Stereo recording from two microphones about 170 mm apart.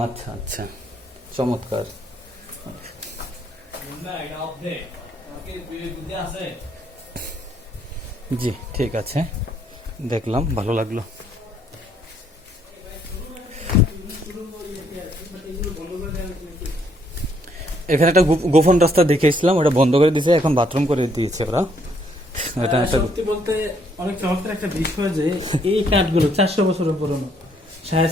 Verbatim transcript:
আচ্ছা আচ্ছা, চমৎকার। জি ঠিক আছে, দেখলাম, ভালো লাগলো। এখানে একটা গোপন রাস্তা দেখেছিলাম, ওটা বন্ধ করে দিয়েছে, এখন বাথরুম করে দিয়েছে ওরা। এটা সত্যি বলতে অনেক চমৎকার একটা বিষয় যে এই কাঠগুলো চারশো বছরের পুরনো।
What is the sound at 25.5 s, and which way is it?
Speech, 35° right (ahead or behind).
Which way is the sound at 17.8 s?
50° right (ahead or behind).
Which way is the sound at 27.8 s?
35° right (ahead or behind).